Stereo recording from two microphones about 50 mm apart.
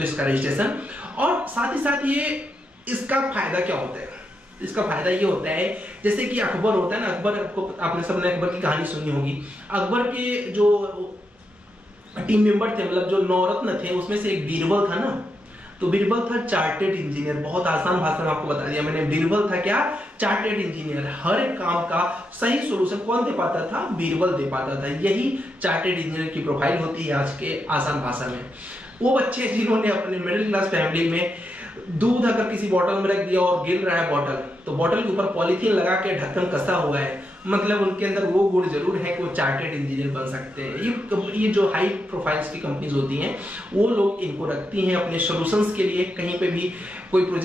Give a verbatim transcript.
इसका रजिस्ट्रेशन। और साथ ही साथ ये इसका फायदा क्या होता है, इसका फायदा ये होता है जैसे कि अकबर होता है ना, अकबर को आपने सबने अकबर की कहानी सुनी होगी। अकबर के जो टीम मेंबर थे, मतलब जो नौरत्न थे, उसमें से एक बीरबल था ना, तो बीरबल था चार्टेड इंजीनियर। बहुत आसान भाषा में आपको बता दिया मैंने, बीरबल था क्या, चार्टेड इंजीनियर। हर एक काम का सही सॉल्यूशन कौन दे पाता था, बीरबल दे पाता था। यही चार्टेड इंजीनियर की प्रोफाइल होती है आज के आसान भाषा में। वो बच्चे जिन्होंने अपने मिडिल क्लास फैमिली में दूध अगर किसी बोतल में रख दिया और गिर रहा है बोतल, तो बोतल के ऊपर पॉलीथीन लगा के ढक्कन कसा हुआ है, मतलब उनके अंदर वो गुण जरूर है कि वो चार्टेड इंजीनियर बन सकते हैं। ये ये जो हाई प्रोफाइल्स की कंपनीज होती हैं, वो लोग इनको रखती हैं अपने सॉल्यूशंस के लिए। कहीं पे भी कोई प्रोजेक्ट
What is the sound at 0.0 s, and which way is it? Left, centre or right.
A man's voice, right.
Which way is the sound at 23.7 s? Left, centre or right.
Right.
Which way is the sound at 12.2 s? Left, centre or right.
Right.